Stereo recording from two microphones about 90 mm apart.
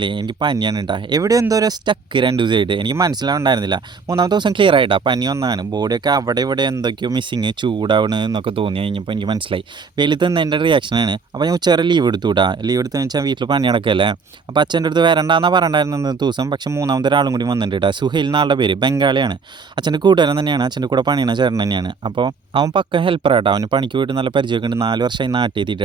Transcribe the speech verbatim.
എനിക്ക് പനിയാണ് കേട്ടോ. എവിടെ എന്തോ ഒരു സ്റ്റക്ക് രണ്ട് ദിവസമായിട്ട് എനിക്ക് മനസ്സിലാവുണ്ടായിരുന്നില്ല. മൂന്നാമത്തെ ദിവസം ക്ലിയർ ആയിട്ടാണ് പനി ഒന്നാണ്. ബോഡിയൊക്കെ അവിടെ ഇവിടെ എന്തൊക്കെയോ മിസ്സിങ് ചൂടാവണം എന്നൊക്കെ തോന്നി കഴിഞ്ഞപ്പോൾ എനിക്ക് മനസ്സിലായി. വെയിലത്ത് നിന്നതിൻ്റെ റിയാക്ഷനാണ്. അപ്പോൾ ഞാൻ ഉച്ചവരെ ലീവ് എടുത്തു കേട്ടോ. ലീവ് എടുത്തെന്ന് വെച്ചാൽ വീട്ടിൽ പനി നടക്കല്ലേ. അപ്പോൾ അച്ഛൻ്റെ അടുത്ത് വരണ്ടെന്നാണ് പറയണ്ടായിരുന്നു ഇന്നത്തെ ദിവസം. പക്ഷേ മൂന്നാമത്തെ ഒരാളും കൂടി വന്നിട്ടുണ്ട് കേട്ടോ. സുഹൈൽ എന്നാളുടെ പേര്, ബംഗാളിയാണ്. അച്ഛൻ്റെ കൂട്ടുകാരൻ തന്നെയാണ്, അച്ഛൻ്റെ കൂടെ പണിയണ ചേട്ടൻ തന്നെയാണ്. അപ്പോൾ അവൻ പക്ക ഹെൽപ്പറാട്ടോ. അവന് പണിക്ക് പോയിട്ട് നല്ല പരിചയമൊക്കെ ഉണ്ട്. നാല് വർഷമായി നാട്ടിൽ എത്തിയിട്ട്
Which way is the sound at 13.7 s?
65° right (ahead or behind).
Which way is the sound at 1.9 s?
65° right (ahead or behind).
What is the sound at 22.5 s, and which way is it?
A man's voice, 65° right (ahead or behind).